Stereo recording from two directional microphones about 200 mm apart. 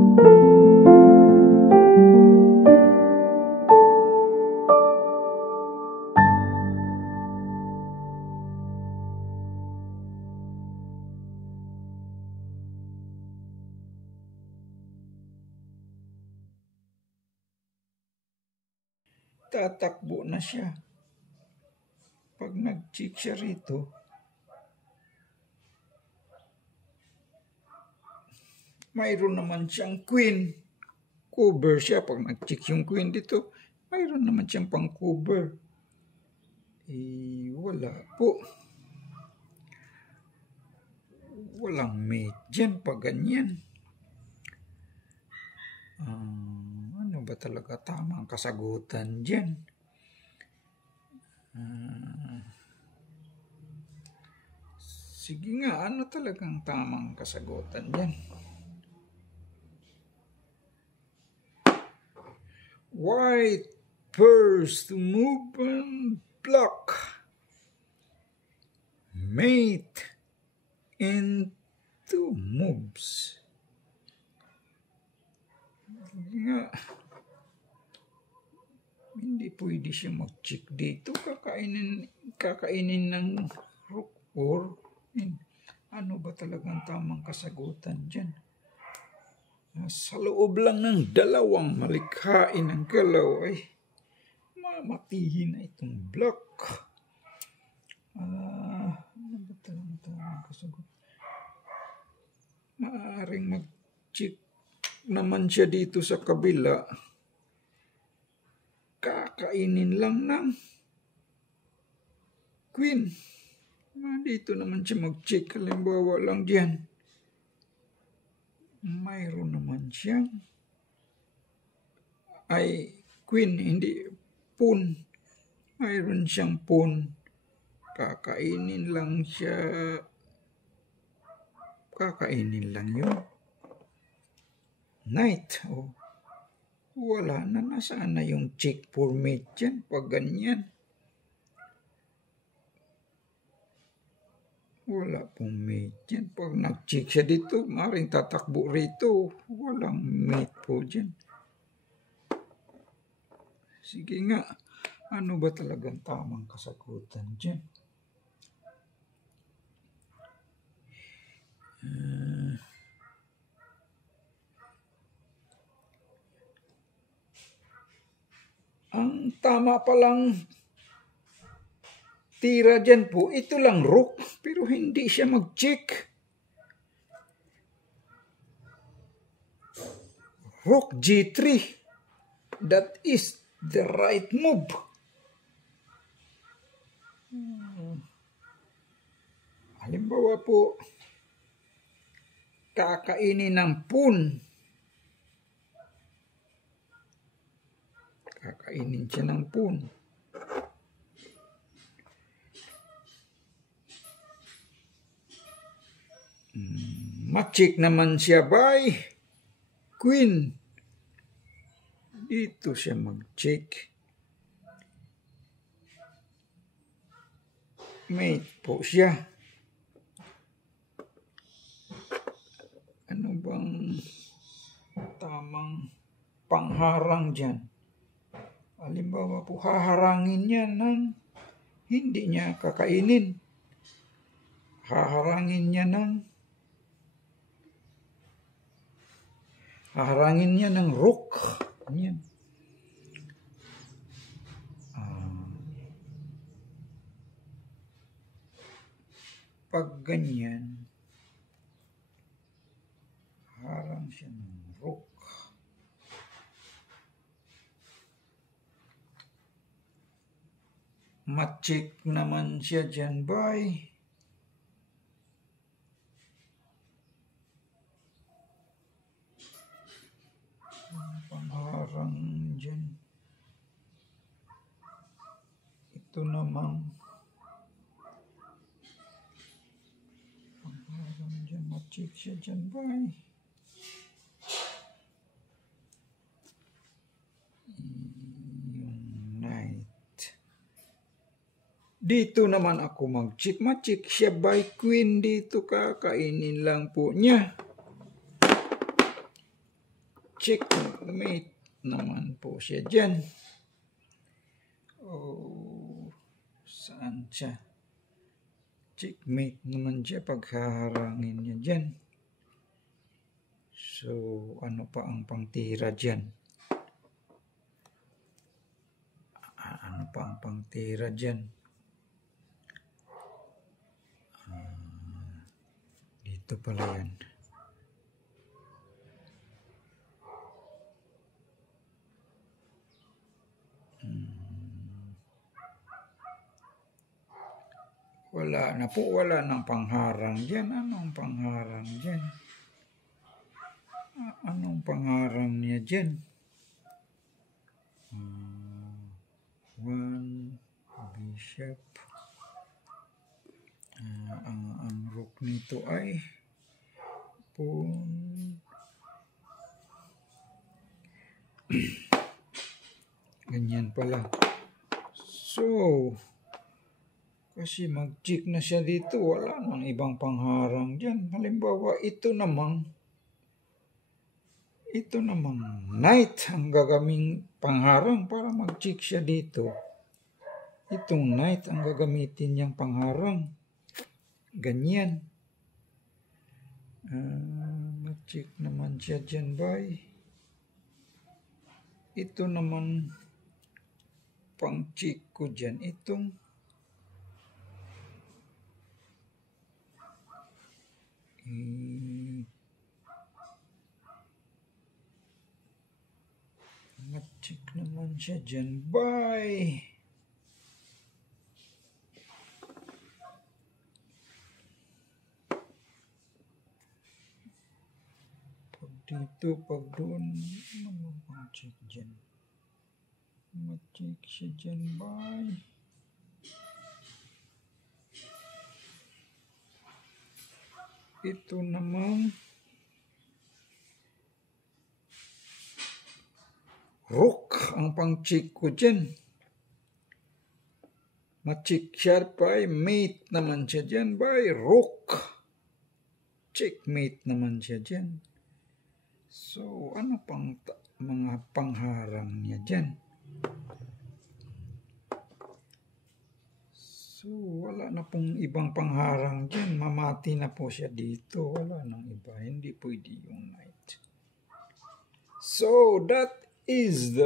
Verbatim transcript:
Tatakbo na siya. Pag nag-check siya rito, mayroon naman siyang queen. Cover siya. Pag nag-check yung queen dito, mayroon naman siyang pang cover. Eh, wala po. Walang mate dyan pag ganyan. Ah... ba talaga tamang kasagutan dyan? Uh, sige nga, ano talagang tamang kasagutan dyan? White first to move and block. Mate in two moves. Sige nga. Hindi pwede siya mag-check dito. Kakainin, kakainin ng rook or ano ba talagang tamang kasagutan dyan? Sa loob lang ng dalawang malikhain ng galaw ay mamatihin na itong block. Uh, ano ba talagang tamang kasagutan? Maaaring mag-check naman siya dito sa kabila. Kakainin lang ng queen. Dito naman siya mag-check. Halimbawa lang diyan. Mayroon naman siyang ay queen, hindi pawn. Mayroon siyang pawn. Kakainin lang siya. Kakainin lang yun. Knight. Oh. Wala na, nasaan na yung check for mate dyan pag ganyan. Wala pong mate dyan. Pag nag-check siya dito, maring tatakbo rito. Walang mate po dyan. Sige nga, ano ba talagang tamang kasagutan dyan? Uh, Ang tama palang tira dyan po, ito lang rook, pero hindi siya mag-check. Rook G three. That is the right move. Hmm. Halimbawa po, kakainin ng pawn. Kakainin siya ng pawn. Hmm, ma-check naman siya by queen. Dito siya mag-check. Mate po siya. Ano bang tamang pangharang dyan? Halimbawa po, haharangin niya ng hindi niya kakainin. Haharangin niya ng haharangin niya ng rook. Yan. Uh, pag ganyan, Harang siya ng rook. Mat-check naman siya dyan, boy. Pangharang dyan. Ito naman. Pangharang dyan. Mat-check siya dyan, boy. Dito naman ako mag-check. Ma-check siya by queen dito. Kakainin lang po niya. Checkmate naman po siya dyan. Oh, saan siya? Checkmate naman siya pag haharangin niya dyan. So, ano pa ang pangtira dyan? Ano pa ang pangtira dyan? Ito pala yan. Hmm. Wala na po. Wala nang pangharang dyan. Anong pangharang dyan? Anong pangharang niya dyan? Uh, one bishop. Uh, ang, ang rook nito ay pawn. Ganyan pala. So, kasi mag-check na siya dito, wala nang ibang pangharang dyan. Halimbawa, ito namang ito namang knight ang gagaming pangharang para mag-check siya dito. Itong knight ang gagamitin niyang pangharang. Ganyan. Uh, mag-check naman siya dyan, boy. Ito naman pang-check ko dyan. Itong hmm, mag-check naman siya dyan, boy. Dito, pag doon, ano pang check dyan? Ma-check siya dyan, bye. Ito naman, rook ang pang check ko dyan. Ma-check siya, bye. Mate naman siya dyan, bye. Rook. Checkmate naman siya dyan. So, ano pang mga pangharang niya dyan? So, wala na pong ibang pangharang dyan. Mamati na po siya dito. Wala nang iba. Hindi pwede yung knight. So, that is the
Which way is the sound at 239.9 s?
55° left (ahead or behind).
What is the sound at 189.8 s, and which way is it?
Speech, 45° left (ahead or behind).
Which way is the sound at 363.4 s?
50° left (ahead or behind).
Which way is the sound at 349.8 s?
50° left (ahead or behind).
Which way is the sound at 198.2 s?
50° left (ahead or behind).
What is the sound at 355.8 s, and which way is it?
Speech, 60° left (ahead or behind).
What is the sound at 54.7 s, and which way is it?
Speech, 55° left (ahead or behind).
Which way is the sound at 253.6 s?
45° left (ahead or behind).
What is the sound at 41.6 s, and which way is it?
Speech, 60° left (ahead or behind).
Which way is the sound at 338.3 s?
55° left (ahead or behind).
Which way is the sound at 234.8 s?
45° left (ahead or behind).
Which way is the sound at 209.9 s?
50° left (ahead or behind).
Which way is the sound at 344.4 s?
55° left (ahead or behind).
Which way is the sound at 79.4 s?
45° left (ahead or behind).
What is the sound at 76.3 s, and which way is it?
Speech, 50° left (ahead or behind).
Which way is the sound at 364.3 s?
5° right (ahead or behind).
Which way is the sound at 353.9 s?
60° left (ahead or behind).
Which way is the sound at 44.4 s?
60° left (ahead or behind).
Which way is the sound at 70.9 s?
60° left (ahead or behind).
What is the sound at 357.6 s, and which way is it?
Speech, 55° left (ahead or behind).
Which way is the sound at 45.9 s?
55° left (ahead or behind).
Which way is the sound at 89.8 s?
40° left (ahead or behind).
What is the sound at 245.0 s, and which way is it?
Music, 50° left (ahead or behind).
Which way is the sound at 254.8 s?
45° left (ahead or behind).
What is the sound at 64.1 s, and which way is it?
Speech, 60° left (ahead or behind).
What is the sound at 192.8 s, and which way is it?
Speech, 50° left (ahead or behind).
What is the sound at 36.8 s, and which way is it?
Speech, 45° left (ahead or behind).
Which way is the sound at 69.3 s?
60° left (ahead or behind).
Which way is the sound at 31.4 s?
45° left (ahead or behind).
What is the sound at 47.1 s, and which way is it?
Speech, 60° left (ahead or behind).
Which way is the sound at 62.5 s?
50° left (ahead or behind).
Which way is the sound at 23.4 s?
45° left (ahead or behind).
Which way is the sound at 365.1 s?
45° left (ahead or behind).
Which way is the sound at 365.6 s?
45° left (ahead or behind).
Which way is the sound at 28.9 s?
50° left (ahead or behind).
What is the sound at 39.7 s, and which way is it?
Drip, 55° left (ahead or behind).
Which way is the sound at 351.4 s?
50° left (ahead or behind).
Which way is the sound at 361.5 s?
50° left (ahead or behind).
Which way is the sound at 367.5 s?
40° left (ahead or behind).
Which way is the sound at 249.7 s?
50° left (ahead or behind).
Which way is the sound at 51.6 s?
60° left (ahead or behind).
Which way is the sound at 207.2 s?
45° left (ahead or behind).